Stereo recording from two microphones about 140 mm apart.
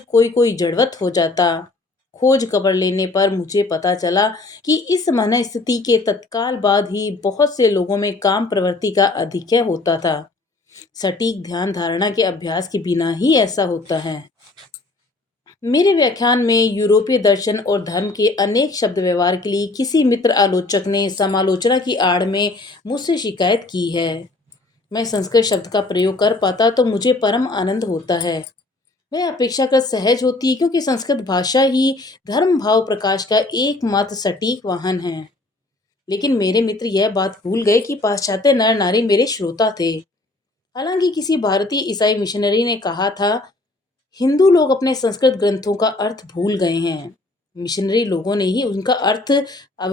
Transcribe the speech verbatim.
कोई कोई जड़वत हो जाता। खोज खबर लेने पर मुझे पता चला कि इस मनस्थिति के तत्काल बाद ही बहुत से लोगों में काम प्रवृत्ति का अधिक्य होता था। सटीक ध्यान धारणा के अभ्यास के बिना ही ऐसा होता है। मेरे व्याख्यान में यूरोपीय दर्शन और धर्म के अनेक शब्द व्यवहार के लिए किसी मित्र आलोचक ने समालोचना की आड़ में मुझसे शिकायत की है। मैं संस्कृत शब्द का प्रयोग कर पाता तो मुझे परम आनंद होता है। वह अपेक्षाकृत सहज होती है क्योंकि संस्कृत भाषा ही धर्म भाव प्रकाश का एकमात्र सटीक वाहन है। लेकिन मेरे मित्र यह बात भूल गए कि पाश्चात्य नर नारी मेरे श्रोता थे। हालांकि किसी भारतीय ईसाई मिशनरी ने कहा था, हिंदू लोग अपने संस्कृत ग्रंथों का अर्थ भूल गए हैं। मिशनरी लोगों ने ही उनका अर्थ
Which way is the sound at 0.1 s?
25° left (ahead or behind).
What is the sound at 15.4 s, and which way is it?
Speech, 25° left (ahead or behind).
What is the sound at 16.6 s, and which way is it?
Speech, 25° left (ahead or behind).